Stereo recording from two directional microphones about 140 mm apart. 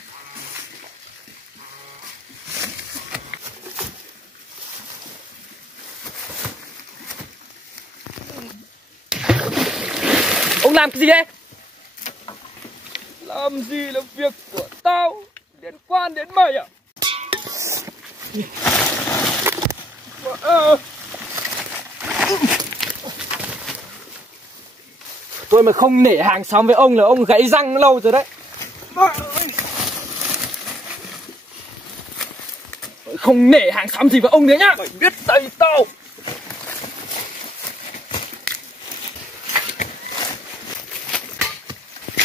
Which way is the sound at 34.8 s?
20° left (ahead or behind).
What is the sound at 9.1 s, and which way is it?
Splash, 5° right (ahead or behind).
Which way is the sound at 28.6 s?
15° left (ahead or behind).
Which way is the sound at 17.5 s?
20° right (ahead or behind).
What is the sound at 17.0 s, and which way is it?
Music, 40° right (ahead or behind).